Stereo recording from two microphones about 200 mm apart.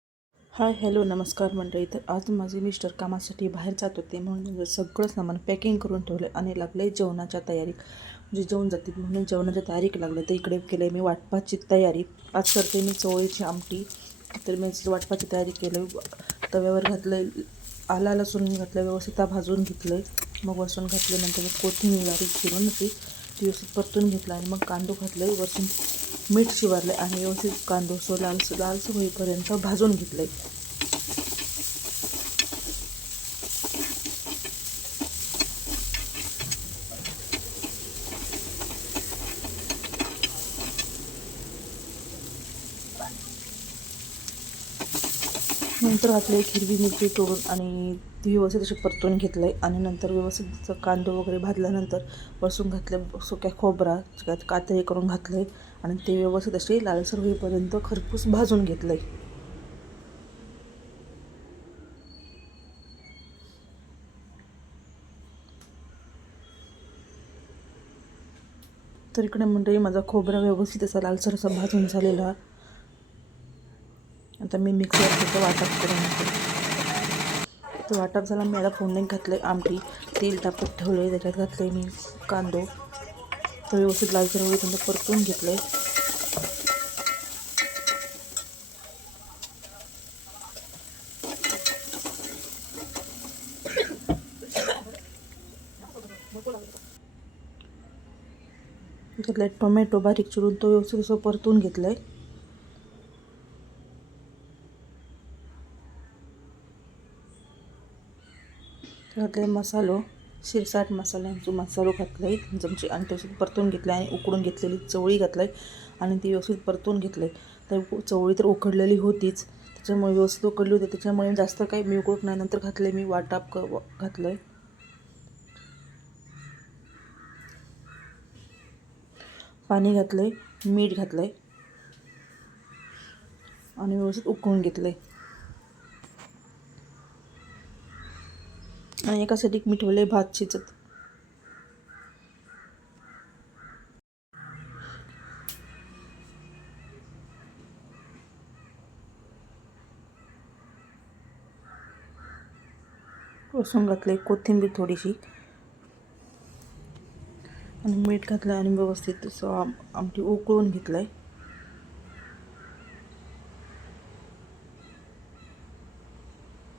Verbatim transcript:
Hi hello नमस्कार मंडळी. तर आज माझे मिस्टर कामासाठी बाहेर जात होते म्हणून सगळं सामान पॅकिंग करून ठेवले आणि लागले जेवणाच्या तयारी, म्हणजे जेवण जातील म्हणून जेवणाच्या तयारीक लागले. तर इकडे केले मी वाटपाची तयारी. आज करते मी चवळीची आमटी. तर मी वाटपाची तयारी केली. तव्यावर घातलं, आला लसूण घातलं, व्यवस्थित भाजून घेतलं. मग लसूण घातल्यानंतर कोथिंबीर बारीक चिरून ती व्यवस्थित परतून घेतला आणि मग कांदो घातले, वरतून मीठ शिवारले आणि व्यवस्थित कांदो सो लालसं लालसं होईपर्यंत भाजून घेतले. नंतर घातले एक हिरवी मिरची तोडून आणि ती व्यवस्थित अशी परतून घेतलं आहे. आणि नंतर व्यवस्थित कांदो वगैरे भाजल्यानंतर लसूण घातले, सुक्या खोबरा कातळी करून घातलं आहे आणि ते व्यवस्थित असे लालसर होईपर्यंत खरपूस भाजून घेतलं आहे. तर इकडे मंडळी माझा खोबरा व्यवस्थित असा लालसर असा भाजून झालेला. आता मी मिक्सरचं वाटप करून घेते. तर वाटप झाला. मी आता फोडणी घातलं आहे आमटी, तेल टाकत ठेवलं आहे, त्याच्यात घातलं आहे मी कांदो. तर व्यवस्थित लालसर होईपर्यंत परतून घेतलं आहे. त्यातलं टोमॅटो बारीक चिरून तो व्यवस्थित असं परतून घेतलं आहे. घातले मसालो, शिरसाट मसाल्यांचा मसालो घातला आहे चमचे आणि ते व्यवस्थित परतून घेतलं आणि उकडून घेतलेली चवळी घातलं आहे आणि ती व्यवस्थित परतून घेतलं आहे. तर चवळी तर उकडलेली होतीच, त्याच्यामुळे व्यवस्थित उकडली होती, त्याच्यामुळे जास्त काही मी उकडत नाही. नंतर घातले मी वाटाप क घातलं आहे. पाणी घातलं आहे, मीठ घातलं आहे आणि व्यवस्थित उकळून घेतलं आहे. आणि एका साईडीक मी ठेवले भात शिजत. लसूण घातले, कोथिंबीर थोडीशी आणि मीठ घातलं आणि व्यवस्थित असं आमटी उकळून घेतलं आहे.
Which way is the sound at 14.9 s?
10° right (ahead or behind).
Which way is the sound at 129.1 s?
15° right (ahead or behind).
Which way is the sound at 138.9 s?
15° right (ahead or behind).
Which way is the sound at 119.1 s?
15° right (ahead or behind).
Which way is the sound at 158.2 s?
10° right (ahead or behind).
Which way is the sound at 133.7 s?
15° right (ahead or behind).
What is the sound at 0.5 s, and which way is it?
Speech, 25° right (ahead or behind).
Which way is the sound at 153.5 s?
10° right (ahead or behind).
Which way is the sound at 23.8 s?
20° right (ahead or behind).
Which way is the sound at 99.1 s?
15° right (ahead or behind).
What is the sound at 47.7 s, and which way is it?
Speech, 15° right (ahead or behind).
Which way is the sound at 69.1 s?
15° right (ahead or behind).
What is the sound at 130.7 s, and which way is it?
Speech, 15° right (ahead or behind).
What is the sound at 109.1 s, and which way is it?
Speech, 15° right (ahead or behind).